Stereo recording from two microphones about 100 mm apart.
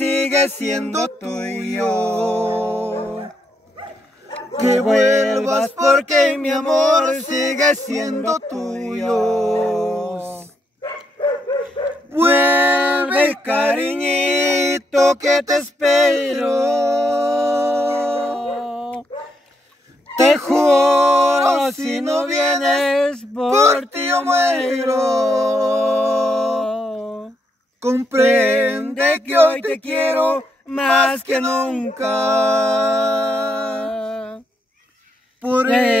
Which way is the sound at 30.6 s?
10° left (ahead or behind).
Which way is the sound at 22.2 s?
5° left (ahead or behind).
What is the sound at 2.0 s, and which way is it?
Music, 25° right (ahead or behind).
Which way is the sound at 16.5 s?
30° right (ahead or behind).